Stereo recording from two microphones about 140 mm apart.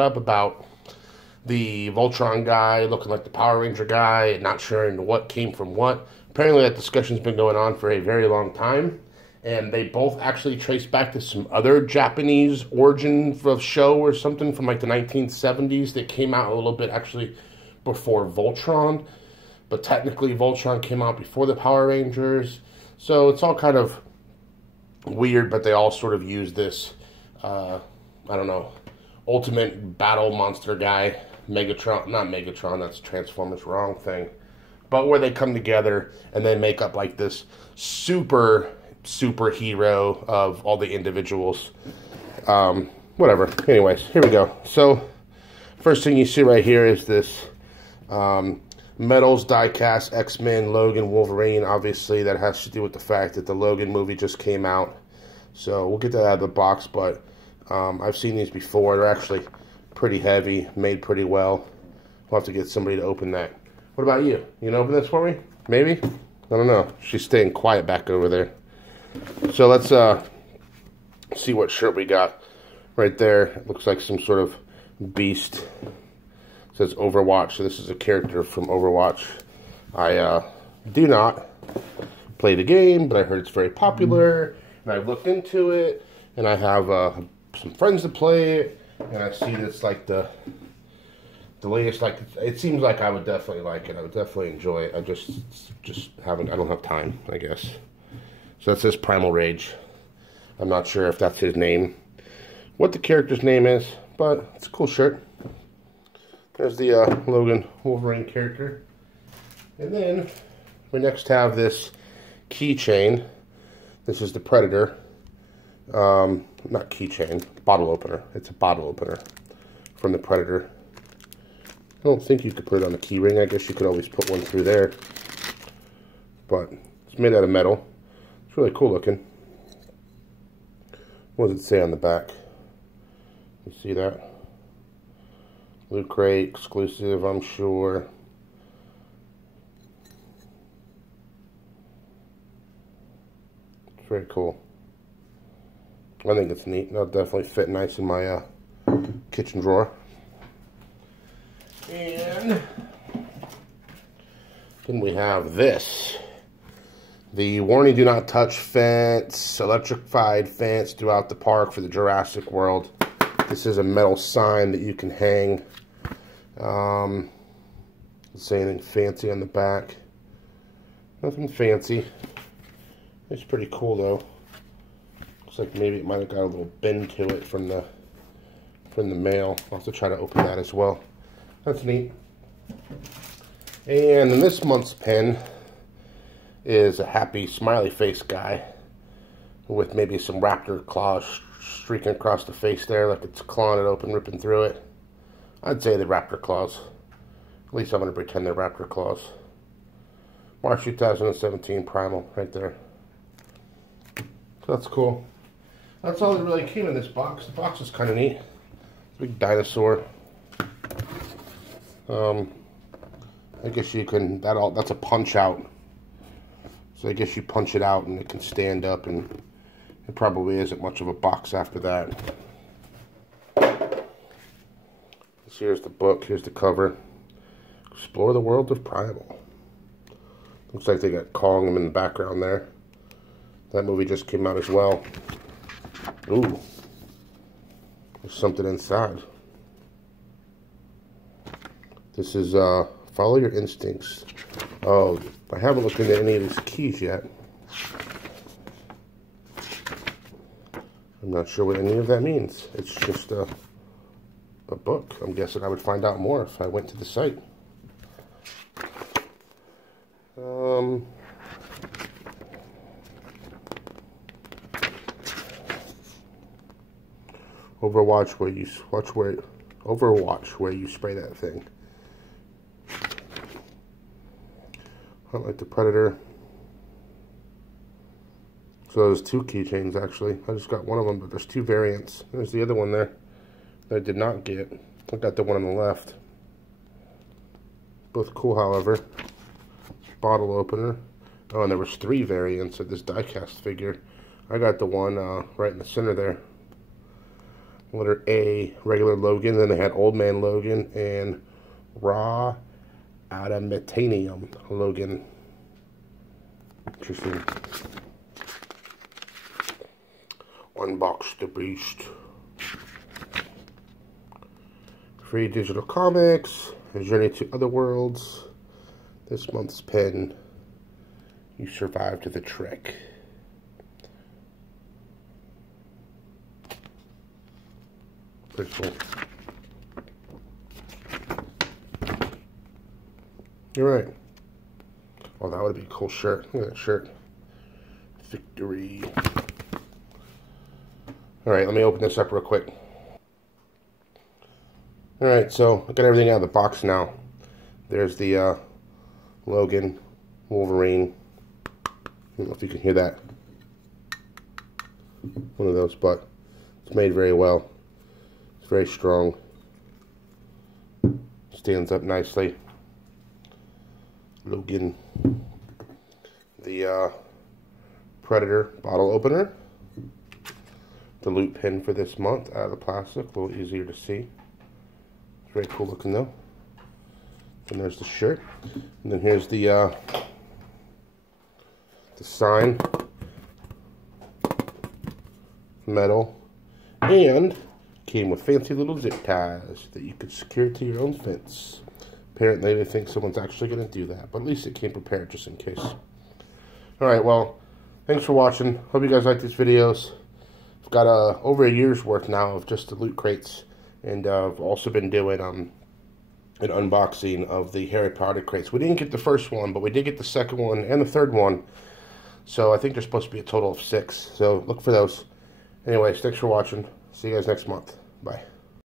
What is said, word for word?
up about the Voltron guy looking like the Power Ranger guy and not sure what came from what. Apparently that discussion's been going on for a very long time, and they both actually trace back to some other Japanese origin of show or something from like the nineteen seventies that came out a little bit actually before Voltron, but technically Voltron came out before the Power Rangers. So it's all kind of weird, but they all sort of use this, uh, I don't know, ultimate battle monster guy, Megatron, not Megatron, that's Transformers, wrong thing. But where they come together and they make up like this super, super hero of all the individuals. Um, whatever. Anyways, here we go. So, first thing you see right here is this um, Metals diecast X-Men Logan Wolverine. Obviously, that has to do with the fact that the Logan movie just came out. So, we'll get that out of the box, but um, I've seen these before. They're actually pretty heavy, made pretty well. We'll have to get somebody to open that. What about you? You gonna open this for me? Maybe? I don't know. She's staying quiet back over there. So let's uh, see what shirt we got. Right there, it looks like some sort of beast. It says Overwatch, so this is a character from Overwatch. I uh, do not play the game, but I heard it's very popular, and I've looked into it, and I have uh, some friends that play it, and I see this like the the latest. Like it seems like I would definitely like it. I would definitely enjoy it. I just just haven't. I don't have time, I guess. So that says Primal Rage. I'm not sure if that's his name, what the character's name is, but it's a cool shirt. There's the uh, Logan Wolverine character. And then we next have this keychain. This is the Predator. Um, not keychain, bottle opener. It's a bottle opener from the Predator. I don't think you could put it on a key ring. I guess you could always put one through there. But it's made out of metal. It's really cool looking. What does it say on the back? You see that? Loot Crate, exclusive, I'm sure. It's very cool. I think it's neat. That'll definitely fit nice in my uh, kitchen drawer. And then we have this. The warning, do not touch fence, electrified fence throughout the park for the Jurassic World. This is a metal sign that you can hang. Um, doesn't say anything fancy on the back. Nothing fancy. It's pretty cool though. Looks like maybe it might have got a little bend to it from the from the mail. I'll have to try to open that as well. That's neat. And in this month's pen is a happy smiley face guy with maybe some raptor claws streaking across the face there, like it's clawing it open, ripping through it. I'd say the raptor claws. At least I'm going to pretend they're raptor claws. March two thousand seventeen Primal, right there. So that's cool. That's all that really came in this box. The box is kind of neat. Big dinosaur. Um, I guess you can, that all, that's a punch out. So I guess you punch it out and it can stand up, and it probably isn't much of a box after that. So here's the book. Here's the cover. Explore the world of Primal. Looks like they got Kong in the background there. That movie just came out as well. Ooh. There's something inside. This is uh, Follow Your Instincts. Oh, I haven't looked into any of these keys yet. I'm not sure what any of that means. It's just a, a book. I'm guessing I would find out more if I went to the site. Um, Overwatch where you watch where Overwatch where you spray that thing. Hunt like the Predator. So there's two keychains actually. I just got one of them, but there's two variants. There's the other one there that I did not get. I got the one on the left. Both cool, however. Bottle opener. Oh, and there was three variants of this die-cast figure. I got the one uh, right in the center there. Letter A, regular Logan. Then they had Old Man Logan and Raw Adamantium Logan. Interesting. Unbox the beast. Free digital comics. A Journey to Other Worlds. This month's pen. You survived the trek. Pretty cool. You're right. Oh, that would be a cool shirt. Look at that shirt. Victory. Alright, let me open this up real quick. Alright, so I got everything out of the box now. There's the uh, Logan Wolverine. I don't know if you can hear that. One of those, but it's made very well. It's very strong. Stands up nicely. Logan. The uh, Predator bottle opener. The loot pin for this month out of the plastic, a little easier to see. It's very cool looking though. Then there's the shirt, and then here's the uh, the sign, metal, and came with fancy little zip ties that you could secure to your own fence. Apparently they think someone's actually going to do that, but at least it came prepared just in case. Alright, well, thanks for watching. Hope you guys like these videos. I've got uh, over a year's worth now of just the loot crates, and uh, I've also been doing um, an unboxing of the Harry Potter crates. We didn't get the first one, but we did get the second one and the third one. So I think there's supposed to be a total of six. So look for those. Anyways, thanks for watching. See you guys next month. Bye.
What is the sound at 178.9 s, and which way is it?
Speech, 40° left (ahead or behind).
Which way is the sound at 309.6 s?
15° left (ahead or behind).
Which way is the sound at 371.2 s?
15° left (ahead or behind).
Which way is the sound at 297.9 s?
15° left (ahead or behind).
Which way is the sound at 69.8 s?
10° left (ahead or behind).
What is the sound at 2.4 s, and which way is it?
Speech, 20° left (ahead or behind).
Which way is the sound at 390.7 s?
40° left (ahead or behind).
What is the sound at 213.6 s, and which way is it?
Speech, 30° left (ahead or behind).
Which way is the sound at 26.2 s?
25° left (ahead or behind).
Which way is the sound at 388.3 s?
15° left (ahead or behind).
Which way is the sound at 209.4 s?
10° left (ahead or behind).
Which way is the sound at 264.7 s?
Centre (ahead or behind).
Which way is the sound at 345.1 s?
40° left (ahead or behind).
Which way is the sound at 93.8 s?
50° right (ahead or behind).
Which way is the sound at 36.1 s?
30° left (ahead or behind).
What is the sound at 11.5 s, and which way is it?
Speech, 10° left (ahead or behind).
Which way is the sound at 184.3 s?
35° right (ahead or behind).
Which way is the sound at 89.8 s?
60° right (ahead or behind).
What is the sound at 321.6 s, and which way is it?
Speech, 10° left (ahead or behind).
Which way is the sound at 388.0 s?
40° left (ahead or behind).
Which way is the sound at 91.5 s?
50° right (ahead or behind).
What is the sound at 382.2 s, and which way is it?
Speech, 20° left (ahead or behind).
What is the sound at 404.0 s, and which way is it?
Speech, 15° left (ahead or behind).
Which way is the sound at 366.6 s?
25° left (ahead or behind).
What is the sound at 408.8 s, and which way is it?
Speech, 10° left (ahead or behind).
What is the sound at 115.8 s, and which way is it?
Speech, 25° left (ahead or behind).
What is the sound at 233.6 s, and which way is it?
Speech, 30° left (ahead or behind).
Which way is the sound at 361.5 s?
30° left (ahead or behind).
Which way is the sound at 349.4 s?
25° left (ahead or behind).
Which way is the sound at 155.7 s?
10° left (ahead or behind).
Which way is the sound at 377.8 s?
35° left (ahead or behind).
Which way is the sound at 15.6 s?
35° left (ahead or behind).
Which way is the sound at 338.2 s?
5° left (ahead or behind).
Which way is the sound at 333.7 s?
10° left (ahead or behind).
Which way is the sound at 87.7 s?
40° right (ahead or behind).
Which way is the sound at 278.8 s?
20° left (ahead or behind).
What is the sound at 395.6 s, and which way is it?
Speech, 45° left (ahead or behind).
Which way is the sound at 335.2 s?
10° left (ahead or behind).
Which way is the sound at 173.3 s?
55° left (ahead or behind).